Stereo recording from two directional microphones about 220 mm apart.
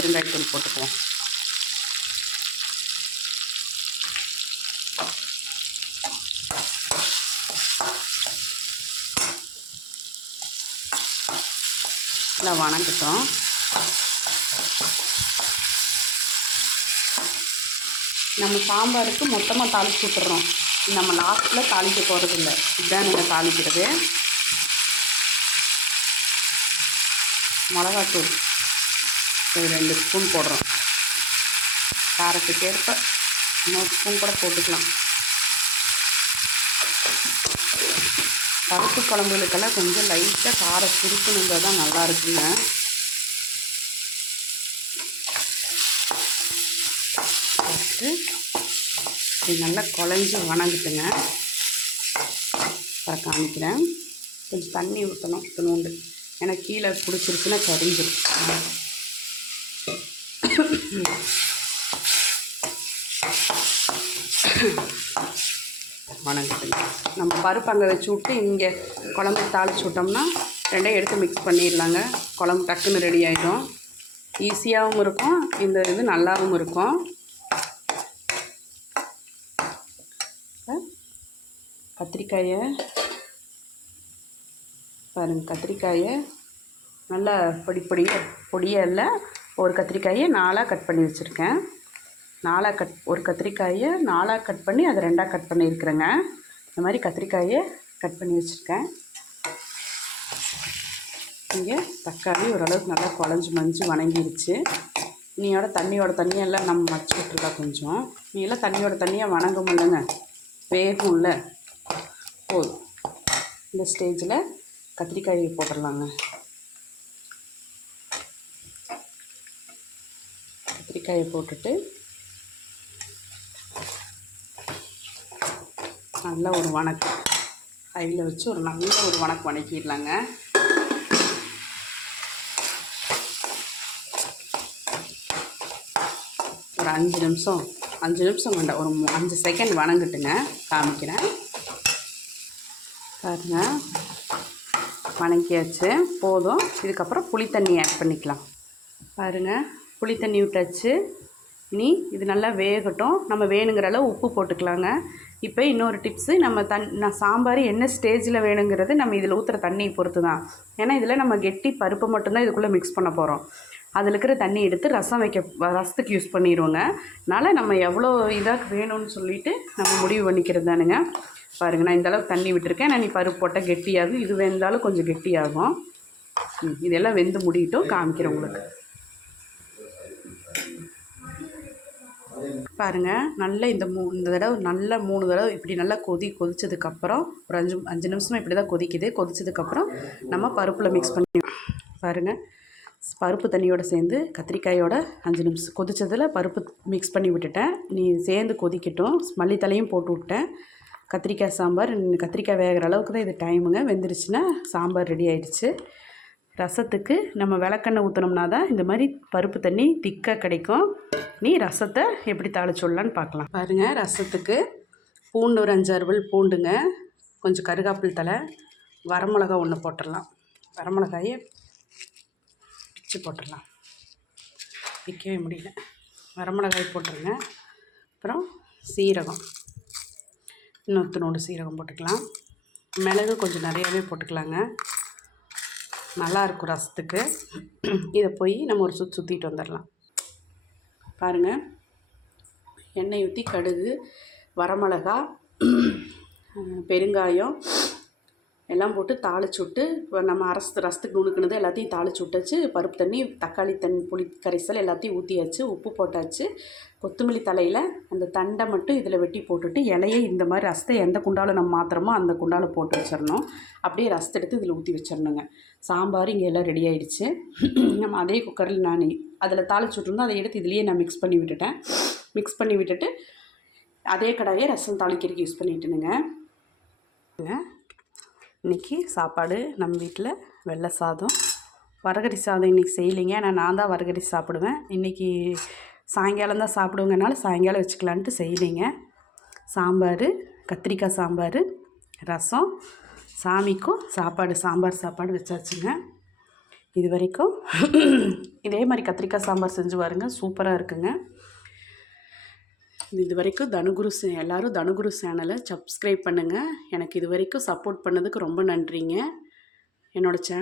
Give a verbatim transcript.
பெருங்காயத்தூள் போட்டுக்குவோம். நல்லா வணங்கட்டும். நம்ம சாம்பாருக்கு மொத்தமாக தாளித்து விட்டுறோம். நம்ம லாஸ்ட்டில் தாளிக்க போகிறது இல்லை. இதுதான் நீங்கள் தாளிக்கிறது. மிளகாத்தூள் ஒரு ரெண்டு ஸ்பூன் போடுறோம். காரத்துக்கு ஏற்ப இன்னொரு ஸ்பூன் கூட போட்டுக்கலாம். பருப்பு குழம்புகளுக்கெல்லாம் கொஞ்சம் லைட்டாக காரம் சுருக்கணுங்க தான் நல்லா இருக்குங்க. ஃபஸ்ட்டு இது நல்லா குழஞ்சி வணங்கிட்டுங்க. அப்புறம் காமிக்கிறேன். கொஞ்சம் தண்ணி ஊற்றணும் ஊற்றணுண்டு. ஏன்னா கீழே பிடிச்சிருச்சுன்னா கரிஞ்சிடும். வணங்குதுங்க. நம்ம பருப்பு அங்கே வச்சு விட்டு இங்கே குழம்பு தாளித்து விட்டோம்னா ரெண்டையும் எடுத்து மிக்ஸ் பண்ணிடலாங்க. குழம்பு டக்குன்னு ரெடி ஆகிடும். ஈஸியாகவும் இருக்கும், இந்த இது நல்லாவும் இருக்கும். கத்திரிக்காயை பாருங்கள். கத்திரிக்காயை நல்லா பொடி பொடியாக பொடியாக இல்லை, ஒரு கத்திரிக்காயை நாலாக கட் பண்ணி வச்சுருக்கேன். நாலாக கட் ஒரு கத்திரிக்காயை நாலாக கட் பண்ணி அதை ரெண்டாக கட் பண்ணியிருக்கிறேங்க. இந்த மாதிரி கத்திரிக்காயை கட் பண்ணி வச்சுருக்கேன். இங்கே தக்காளி ஓரளவுக்கு நல்லா குழஞ்சி மஞ்சு வணங்கிடுச்சு. நீயோட தண்ணியோட தண்ணியெல்லாம் நம்ம மச்சு விட்டுருக்கா கொஞ்சம். நீ எல்லாம் தண்ணியோட தண்ணியாக வணங்கும் இல்லைங்க, வேகும் இல்லை, போதும். இந்த ஸ்டேஜில் கத்திரிக்காயை போட்டுடலாங்க. கத்திரிக்காயை போட்டுட்டு நல்லா ஒரு வணக்கு கையில் வச்சு ஒரு நல்ல ஒரு வணக்கு வணக்கிடலாங்க. ஒரு அஞ்சு நிமிஷம் அஞ்சு நிமிஷம் வேண்டாம், ஒரு அஞ்சு செகண்ட் வணங்கிட்டுங்க. காமிக்கிறேன் பாருங்க. வணக்கியாச்சு, போதும். இதுக்கப்புறம் புளி தண்ணி ஆட் பண்ணிக்கலாம். பாருங்கள், புளி தண்ணி விட்டாச்சு. இனி இது நல்லா வேகட்டும். நம்ம வேணுங்கிற அளவு உப்பு போட்டுக்கலாங்க. இப்போ இன்னொரு டிப்ஸு, நம்ம தன் நான் சாம்பார் என்ன ஸ்டேஜில் வேணுங்கிறது நம்ம இதில் ஊற்றுற தண்ணியை பொறுத்து தான். ஏன்னா இதில் நம்ம கெட்டி பருப்பு மட்டும்தான் இதுக்குள்ளே மிக்ஸ் பண்ண போகிறோம். அதில் இருக்கிற தண்ணி எடுத்து ரசம் வைக்க ரசத்துக்கு யூஸ் பண்ணிடுவோங்க. அதனால் நம்ம எவ்வளோ இதாக வேணும்னு சொல்லிவிட்டு நம்ம முடிவு பண்ணிக்கிறது தானுங்க. பாருங்கள், நான் இந்தளவுக்கு தண்ணி விட்டுருக்கேன். நான் நீ பருப்பு போட்டால் கெட்டியாகும், இது வெந்தாலும் கொஞ்சம் கெட்டியாகும். இதெல்லாம் வெந்து முடியட்டும், காமிக்கிறேன் உங்களுக்கு. பாருங்கள், நல்லா இந்த மூ இந்த தடவை நல்லா மூணு தடவை இப்படி நல்லா கொதி கொதித்ததுக்கப்புறம் ஒரு அஞ்சு அஞ்சு நிமிஷமாக இப்படி தான் கொதிக்குது. கொதித்ததுக்கப்புறம் நம்ம பருப்பில் மிக்ஸ் பண்ணி பாருங்கள், பருப்பு தண்ணியோடு சேர்ந்து கத்திரிக்காயோட அஞ்சு நிமிஷம் கொதித்ததில் பருப்பு மிக்ஸ் பண்ணி விட்டுட்டேன். நீ சேர்ந்து கொதிக்கட்டும். மல்லித்தலையும் போட்டு விட்டேன். கத்திரிக்காய் சாம்பார், கத்திரிக்காய் வேகிற அளவுக்கு தான் இது டைமுங்க. வெந்துருச்சுன்னா சாம்பார் ரெடி ஆகிடுச்சு. ரசத்துக்கு நம்ம விளக்கெண்ணெய் ஊற்றினோம்னா தான் இந்த மாதிரி பருப்பு தண்ணி திக்காக கிடைக்கும். நீ ரசத்தை எப்படி தாளிச்சுடலான்னு பார்க்கலாம். பாருங்கள், ரசத்துக்கு பூண்டு ஒரு அஞ்சாறு பல் பூண்டுங்க, கொஞ்சம் கருகாப்பில் தலை, வரமிளகா ஒன்று போட்டுடலாம். வரமிளகாயை பிச்சு போட்டுடலாம். பிக்கவே முடியல. வரமிளகாய் போட்டுருங்க. அப்புறம் சீரகம், இன்னொருத்தனோட சீரகம் போட்டுக்கலாம். மிளகு கொஞ்சம் நிறையாவே போட்டுக்கலாங்க, நல்லாயிருக்கும் ரசத்துக்கு. இதை போய் நம்ம ஒரு சுற்றி சுற்றிட்டு வந்துடலாம். பாருங்கள், எண்ணெய் ஊற்றி கடுகு, வரமிளகா, பெருங்காயம் எல்லாம் போட்டு தாளிச்சு விட்டு நம்ம அரசு ரசத்துக்கு நுணுக்குனது எல்லாத்தையும் தாளிச்சு விட்டாச்சு. பருப்பு தண்ணி, தக்காளி தண்ணி, புளி கரைசல் எல்லாத்தையும் ஊற்றியாச்சு. உப்பு போட்டாச்சு. கொத்தமல்லி தலையில் அந்த தண்டை மட்டும் இதில் வெட்டி போட்டுட்டு இலையை இந்த மாதிரி ரசத்தை எந்த குண்டாவில் நம்ம மாத்திரமோ அந்த குண்டாவில் போட்டு வச்சிடணும். அப்படியே ரசத்தை எடுத்து இதில் ஊற்றி வச்சிடணுங்க. சாம்பார் இங்கே எல்லாம் ரெடி ஆகிடுச்சு. நம்ம அதே குக்கரில் நான் அதில் தாளிச்சு விட்டுருந்தோம், அதை எடுத்து இதுலேயே நான் மிக்ஸ் பண்ணி விட்டுட்டேன். மிக்ஸ் பண்ணி விட்டுட்டு அதே கடாயை ரசம் தாளிக்கிறதுக்கு யூஸ் பண்ணிட்டுனுங்க. இன்றைக்கி சாப்பாடு நம்ம வீட்டில் வெள்ளை சாதம், வரகரி சாதம் இன்றைக்கி செய்யலைங்க. ஆனால் நான் தான் வரகரி சாப்பிடுவேன். இன்றைக்கி சாயங்காலம் தான் சாப்பிடுவேங்கனால சாயங்காலம் வச்சுக்கலான்ட்டு செய்யலைங்க. சாம்பார், கத்திரிக்காய் சாம்பார், ரசம், சாமிக்கும் சாப்பாடு சாம்பார் சாப்பாடு வச்சாச்சுங்க. இது வரைக்கும் இதே மாதிரி கத்திரிக்காய் சாம்பார் செஞ்சு பாருங்க, சூப்பராக இருக்குங்க. இது வரைக்கும் தனுகுரு சே எல்லோரும் தனுகுரு சேனலை சப்ஸ்கிரைப் பண்ணுங்கள். எனக்கு இது வரைக்கும் சப்போர்ட் பண்ணதுக்கு ரொம்ப நன்றிங்க. என்னோடய சேனல்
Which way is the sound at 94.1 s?
5° left (ahead or behind).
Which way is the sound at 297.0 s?
5° left (ahead or behind).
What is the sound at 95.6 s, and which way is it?
Speech, 30° left (ahead or behind).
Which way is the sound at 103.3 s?
10° left (ahead or behind).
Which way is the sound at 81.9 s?
30° left (ahead or behind).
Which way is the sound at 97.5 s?
Centre (ahead or behind).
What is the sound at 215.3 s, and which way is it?
Speech, 10° left (ahead or behind).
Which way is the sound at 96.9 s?
Centre (ahead or behind).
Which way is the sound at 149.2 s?
10° left (ahead or behind).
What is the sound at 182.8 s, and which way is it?
Speech, 10° left (ahead or behind).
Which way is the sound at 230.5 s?
5° left (ahead or behind).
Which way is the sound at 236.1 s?
10° left (ahead or behind).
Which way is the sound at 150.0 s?
Centre (ahead or behind).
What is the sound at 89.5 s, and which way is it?
Speech, 25° left (ahead or behind).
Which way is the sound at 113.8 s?
20° left (ahead or behind).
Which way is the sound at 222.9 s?
5° left (ahead or behind).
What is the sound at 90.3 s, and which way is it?
Speech, 30° left (ahead or behind).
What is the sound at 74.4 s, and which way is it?
Speech, 10° left (ahead or behind).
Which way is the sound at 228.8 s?
10° left (ahead or behind).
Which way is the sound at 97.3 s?
25° left (ahead or behind).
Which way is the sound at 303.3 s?
15° left (ahead or behind).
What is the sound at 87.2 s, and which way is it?
Sizzle, 15° left (ahead or behind).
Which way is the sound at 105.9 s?
10° left (ahead or behind).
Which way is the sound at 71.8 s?
5° left (ahead or behind).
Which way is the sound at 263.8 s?
25° left (ahead or behind).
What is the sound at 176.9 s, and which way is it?
Speech, 5° left (ahead or behind).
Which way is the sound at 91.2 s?
5° left (ahead or behind).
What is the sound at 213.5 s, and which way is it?
Speech, 15° left (ahead or behind).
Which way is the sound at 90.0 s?
5° left (ahead or behind).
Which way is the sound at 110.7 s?
10° left (ahead or behind).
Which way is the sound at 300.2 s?
Centre (ahead or behind).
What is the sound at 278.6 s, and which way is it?
A woman's voice, 10° left (ahead or behind).